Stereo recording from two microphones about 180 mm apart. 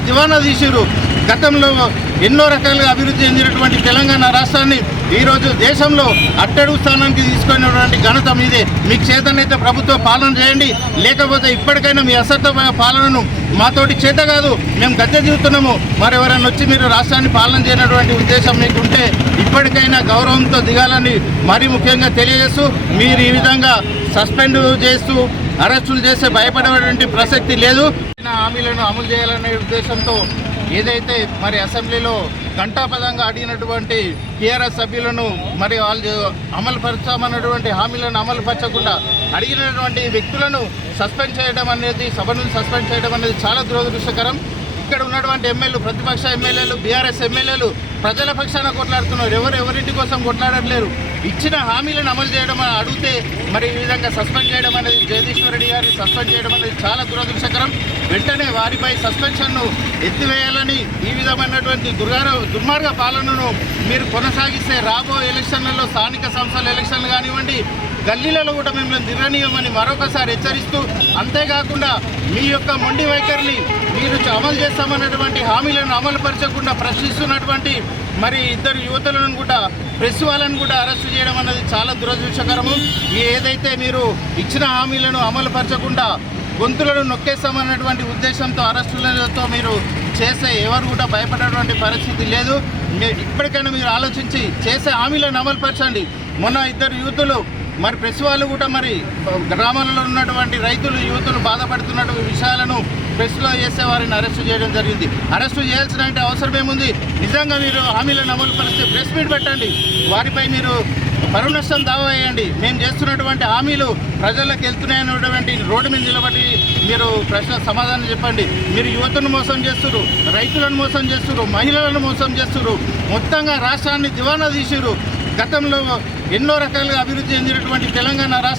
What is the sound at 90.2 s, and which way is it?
Speech, 5° right (ahead or behind).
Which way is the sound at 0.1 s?
Centre (ahead or behind).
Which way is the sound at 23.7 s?
5° right (ahead or behind).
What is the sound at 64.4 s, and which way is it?
Speech, centre (ahead or behind).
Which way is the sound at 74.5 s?
5° right (ahead or behind).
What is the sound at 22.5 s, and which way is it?
Speech, 5° right (ahead or behind).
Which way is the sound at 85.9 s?
5° right (ahead or behind).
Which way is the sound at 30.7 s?
5° right (ahead or behind).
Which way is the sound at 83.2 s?
Centre (ahead or behind).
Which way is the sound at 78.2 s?
5° right (ahead or behind).